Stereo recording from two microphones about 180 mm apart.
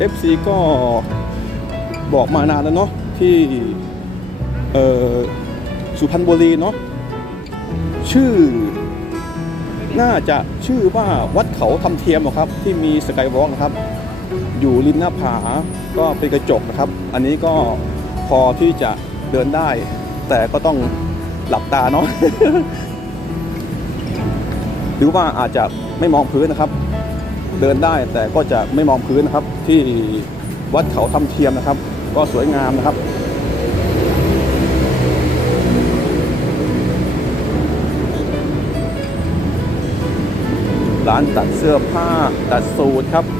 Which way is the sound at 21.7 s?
20° left (ahead or behind).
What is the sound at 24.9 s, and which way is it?
Speech, 20° left (ahead or behind).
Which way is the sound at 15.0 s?
30° left (ahead or behind).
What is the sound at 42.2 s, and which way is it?
Speech, 10° left (ahead or behind).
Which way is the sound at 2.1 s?
30° left (ahead or behind).